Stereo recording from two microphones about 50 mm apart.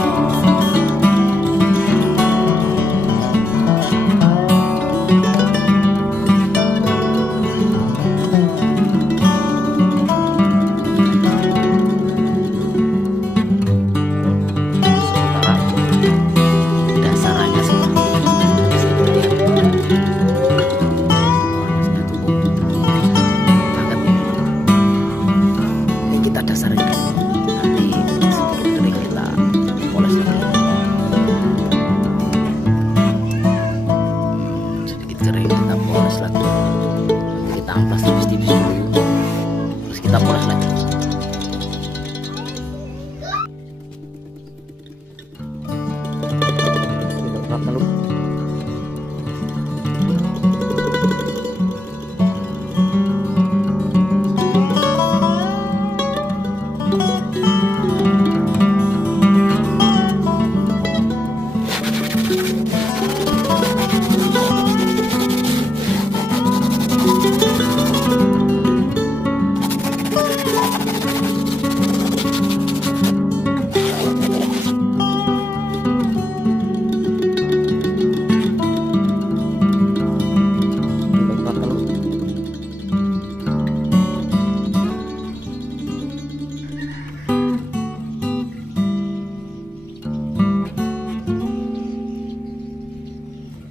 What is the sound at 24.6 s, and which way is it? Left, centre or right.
Music, left.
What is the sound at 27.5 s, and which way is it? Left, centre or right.
Music, left.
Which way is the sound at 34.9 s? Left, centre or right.
Left.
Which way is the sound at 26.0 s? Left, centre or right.
Left.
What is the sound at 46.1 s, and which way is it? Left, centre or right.
Music, right.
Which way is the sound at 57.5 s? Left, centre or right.
Left.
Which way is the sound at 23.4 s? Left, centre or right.
Left.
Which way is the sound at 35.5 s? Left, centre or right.
Left.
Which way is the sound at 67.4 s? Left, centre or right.
Right.